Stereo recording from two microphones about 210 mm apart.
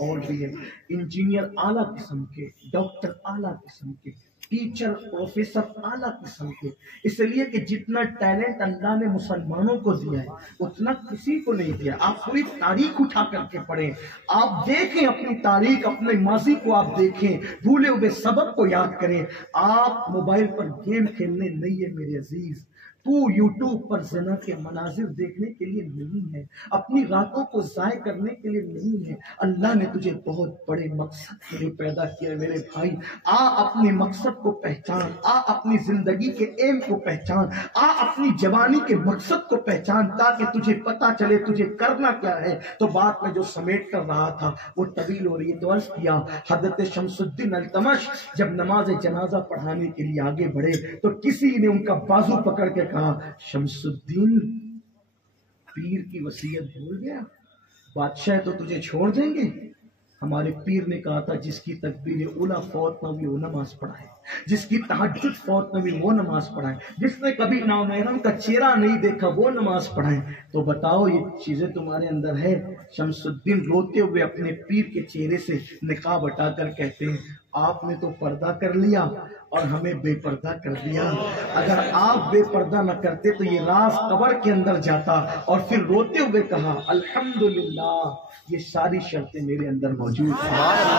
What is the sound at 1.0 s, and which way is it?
Speech, 55° right (ahead or behind).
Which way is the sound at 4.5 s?
55° right (ahead or behind).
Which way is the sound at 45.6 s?
55° right (ahead or behind).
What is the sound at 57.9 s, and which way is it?
Speech, 55° right (ahead or behind).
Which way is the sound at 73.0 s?
55° right (ahead or behind).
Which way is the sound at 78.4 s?
55° right (ahead or behind).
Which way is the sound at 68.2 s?
55° right (ahead or behind).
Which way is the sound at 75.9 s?
55° right (ahead or behind).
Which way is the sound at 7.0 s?
55° right (ahead or behind).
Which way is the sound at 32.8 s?
55° right (ahead or behind).